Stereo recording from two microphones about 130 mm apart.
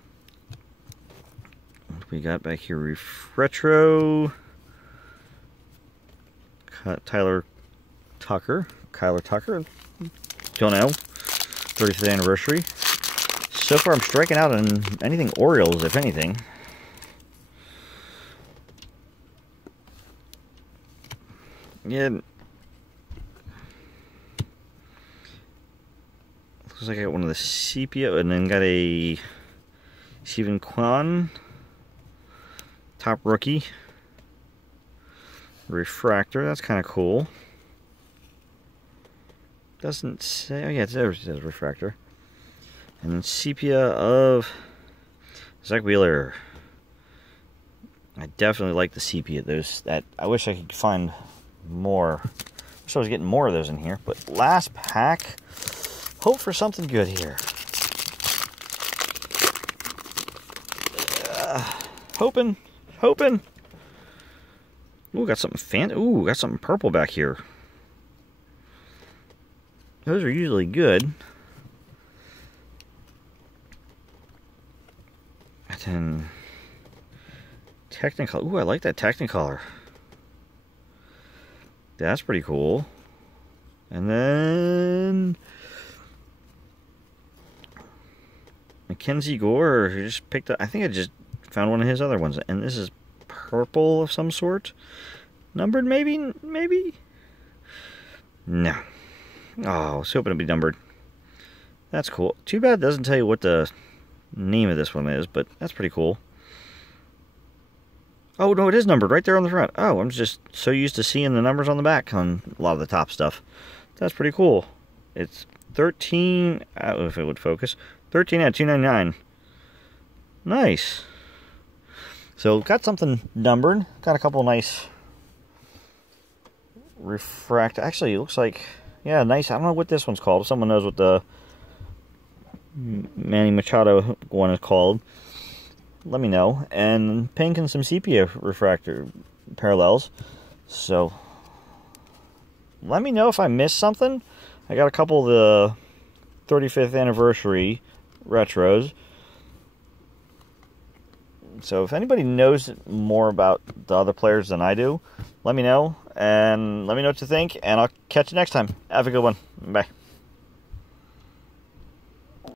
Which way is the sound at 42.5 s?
20° right (ahead or behind).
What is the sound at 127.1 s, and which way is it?
Speech, 10° right (ahead or behind).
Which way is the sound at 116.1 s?
5° right (ahead or behind).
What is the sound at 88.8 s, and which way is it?
Speech, 5° right (ahead or behind).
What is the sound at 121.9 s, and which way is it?
Speech, 5° right (ahead or behind).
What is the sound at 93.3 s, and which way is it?
Speech, centre (ahead or behind).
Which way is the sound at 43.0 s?
5° right (ahead or behind).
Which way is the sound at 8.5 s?
20° right (ahead or behind).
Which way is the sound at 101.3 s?
5° right (ahead or behind).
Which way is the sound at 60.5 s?
5° right (ahead or behind).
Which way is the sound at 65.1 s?
Centre (ahead or behind).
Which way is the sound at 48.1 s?
5° left (ahead or behind).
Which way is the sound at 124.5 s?
10° right (ahead or behind).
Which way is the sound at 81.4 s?
Centre (ahead or behind).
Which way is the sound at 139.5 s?
25° right (ahead or behind).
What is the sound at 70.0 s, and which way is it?
Speech, 10° left (ahead or behind).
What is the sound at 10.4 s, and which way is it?
Speech, 10° left (ahead or behind).